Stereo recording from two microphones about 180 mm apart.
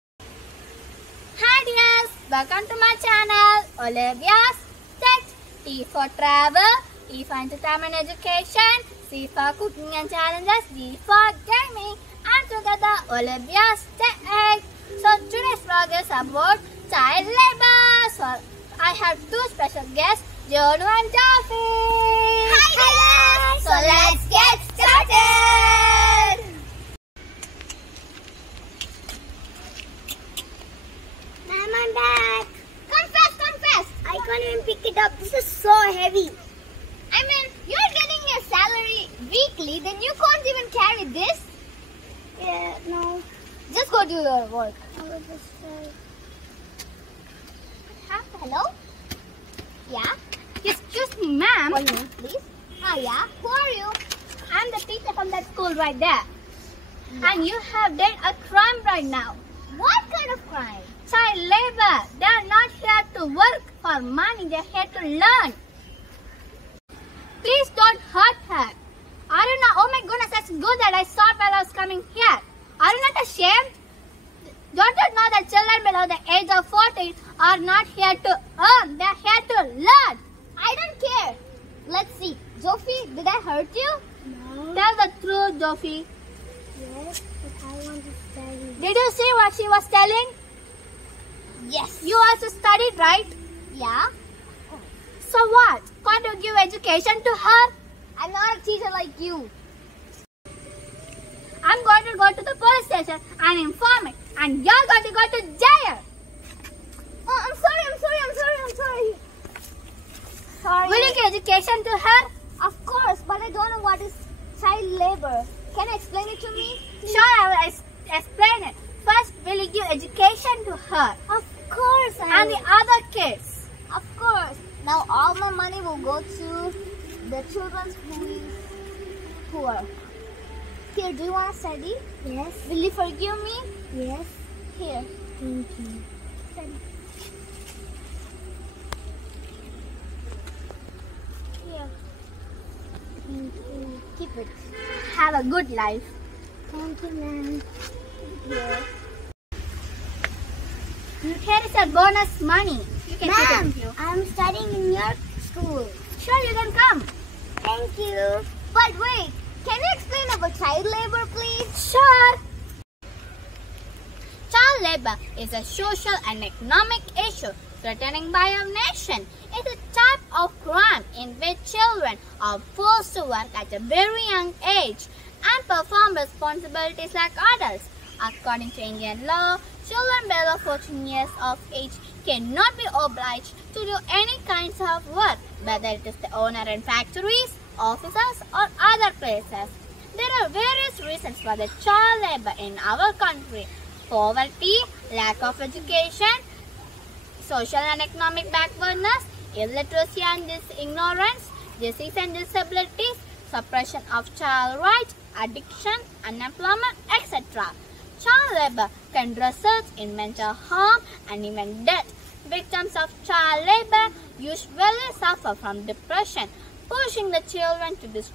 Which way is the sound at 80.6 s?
20° left (ahead or behind).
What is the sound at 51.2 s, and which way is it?
A woman's voice, centre (ahead or behind).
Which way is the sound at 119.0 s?
5° right (ahead or behind).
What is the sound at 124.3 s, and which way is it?
A woman's voice, 20° left (ahead or behind).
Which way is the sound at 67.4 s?
Centre (ahead or behind).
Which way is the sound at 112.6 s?
15° left (ahead or behind).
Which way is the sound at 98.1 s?
15° left (ahead or behind).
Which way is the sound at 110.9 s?
Centre (ahead or behind).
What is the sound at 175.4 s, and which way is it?
A woman's voice, 5° left (ahead or behind).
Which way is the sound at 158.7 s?
15° left (ahead or behind).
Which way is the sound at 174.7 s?
5° left (ahead or behind).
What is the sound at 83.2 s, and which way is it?
A child's voice, 20° left (ahead or behind).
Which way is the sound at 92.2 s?
Centre (ahead or behind).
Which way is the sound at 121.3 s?
20° left (ahead or behind).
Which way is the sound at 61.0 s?
Centre (ahead or behind).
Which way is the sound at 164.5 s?
Centre (ahead or behind).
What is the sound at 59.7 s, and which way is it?
A child's voice, 20° left (ahead or behind).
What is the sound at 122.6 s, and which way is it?
A woman's voice, 15° right (ahead or behind).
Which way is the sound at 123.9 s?
15° left (ahead or behind).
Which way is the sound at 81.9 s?
20° left (ahead or behind).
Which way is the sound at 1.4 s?
5° left (ahead or behind).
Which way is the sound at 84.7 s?
Centre (ahead or behind).